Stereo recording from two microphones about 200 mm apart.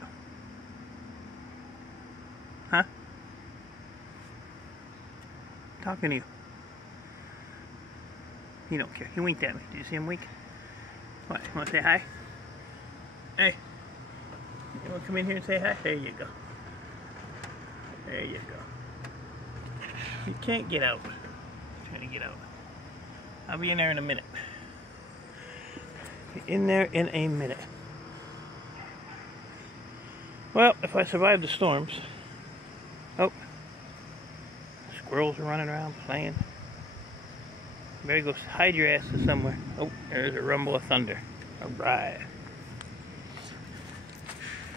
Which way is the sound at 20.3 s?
20° right (ahead or behind).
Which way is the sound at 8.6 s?
15° right (ahead or behind).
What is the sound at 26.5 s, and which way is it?
Speech, 5° right (ahead or behind).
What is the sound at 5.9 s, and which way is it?
Speech, 10° right (ahead or behind).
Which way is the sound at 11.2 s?
15° right (ahead or behind).